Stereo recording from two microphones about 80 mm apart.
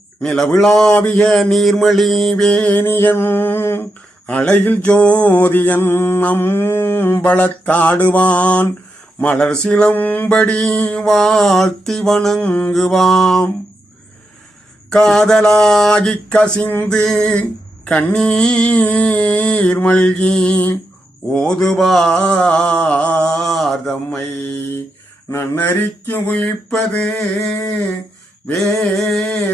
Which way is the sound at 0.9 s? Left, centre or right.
Centre.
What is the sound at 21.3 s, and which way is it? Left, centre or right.
Speech, centre.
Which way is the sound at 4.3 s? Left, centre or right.
Centre.